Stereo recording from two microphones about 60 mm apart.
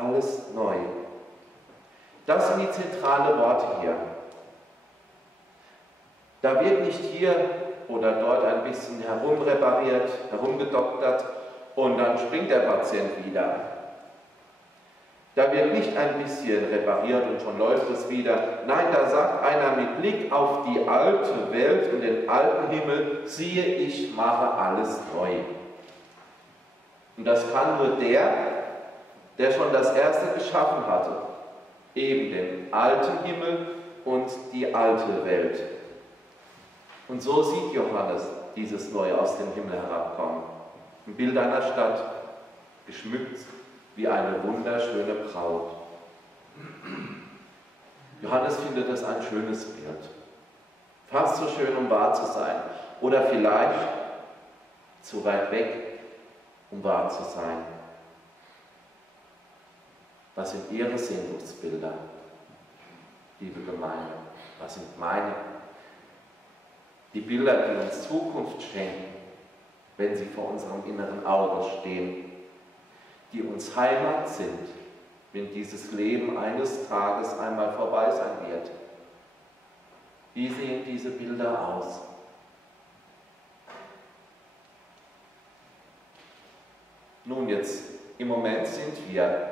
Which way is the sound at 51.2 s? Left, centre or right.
Centre.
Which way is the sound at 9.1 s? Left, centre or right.
Right.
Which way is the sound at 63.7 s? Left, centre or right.
Right.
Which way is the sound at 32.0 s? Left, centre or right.
Right.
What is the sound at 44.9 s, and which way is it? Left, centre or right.
A man's voice, right.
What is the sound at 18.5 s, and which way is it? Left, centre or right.
A man's voice, centre.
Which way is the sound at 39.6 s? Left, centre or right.
Right.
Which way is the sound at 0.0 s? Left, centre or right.
Centre.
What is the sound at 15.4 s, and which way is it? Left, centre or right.
A man's voice, centre.